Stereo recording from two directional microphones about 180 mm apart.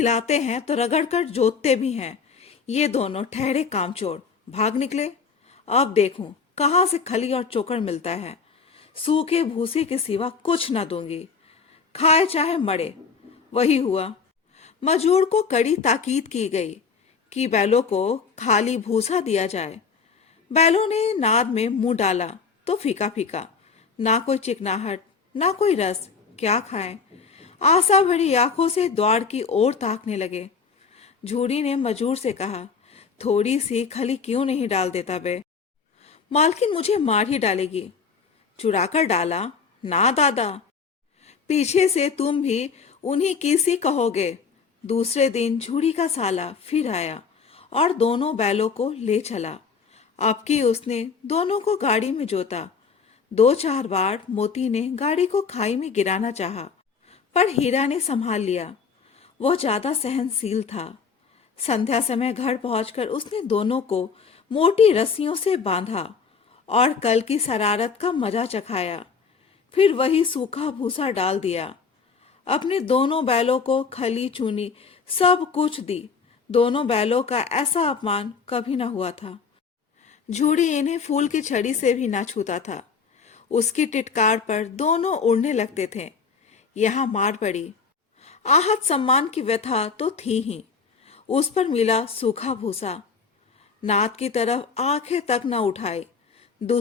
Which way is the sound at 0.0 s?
40° left (ahead or behind).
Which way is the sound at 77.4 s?
30° left (ahead or behind).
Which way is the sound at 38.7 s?
35° left (ahead or behind).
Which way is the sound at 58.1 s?
35° left (ahead or behind).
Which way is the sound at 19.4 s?
40° left (ahead or behind).